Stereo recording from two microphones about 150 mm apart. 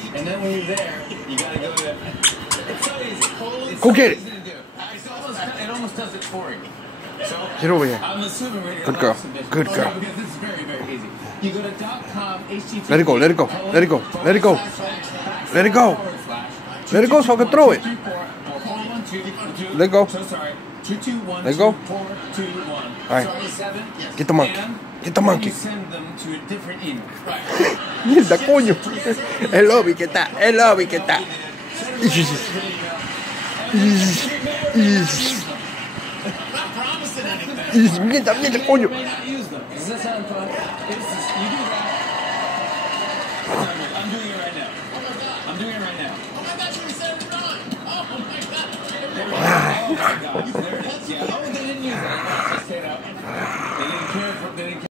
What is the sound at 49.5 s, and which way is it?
Dog, 20° right (ahead or behind).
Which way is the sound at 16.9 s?
5° right (ahead or behind).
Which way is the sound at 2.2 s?
15° right (ahead or behind).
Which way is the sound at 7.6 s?
Centre (ahead or behind).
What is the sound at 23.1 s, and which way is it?
Speech, 5° right (ahead or behind).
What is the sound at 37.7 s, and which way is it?
Speech, 5° right (ahead or behind).